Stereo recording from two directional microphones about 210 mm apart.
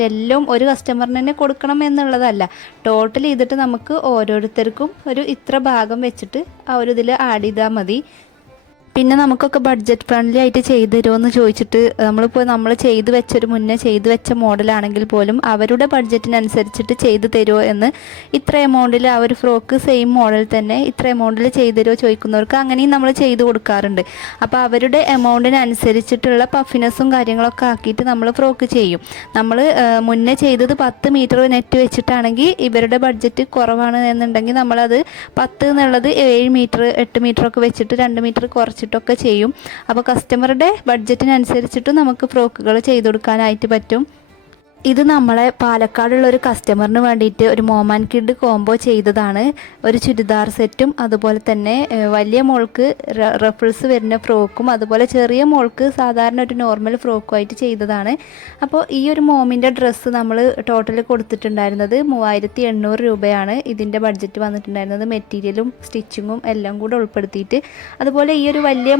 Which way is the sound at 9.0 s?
55° left (ahead or behind).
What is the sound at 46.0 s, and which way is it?
A woman's voice, 50° left (ahead or behind).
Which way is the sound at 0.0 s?
35° left (ahead or behind).